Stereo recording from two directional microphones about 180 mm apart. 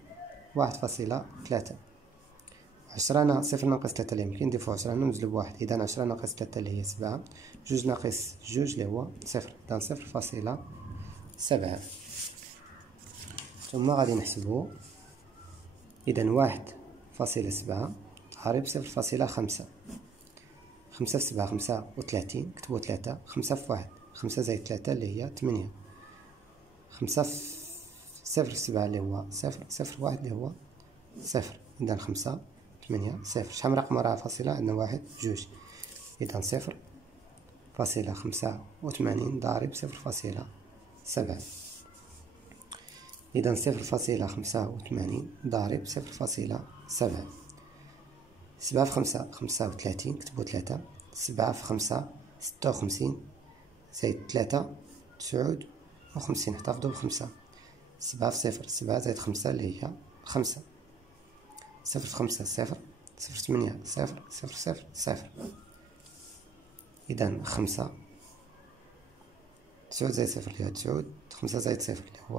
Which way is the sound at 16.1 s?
15° right (ahead or behind).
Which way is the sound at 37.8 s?
15° right (ahead or behind).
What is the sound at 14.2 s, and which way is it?
Speech, 10° right (ahead or behind).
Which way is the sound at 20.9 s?
15° right (ahead or behind).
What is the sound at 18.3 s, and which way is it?
Speech, 15° right (ahead or behind).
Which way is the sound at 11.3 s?
25° right (ahead or behind).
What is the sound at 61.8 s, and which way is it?
Speech, 20° right (ahead or behind).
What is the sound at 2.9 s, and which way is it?
Speech, 20° right (ahead or behind).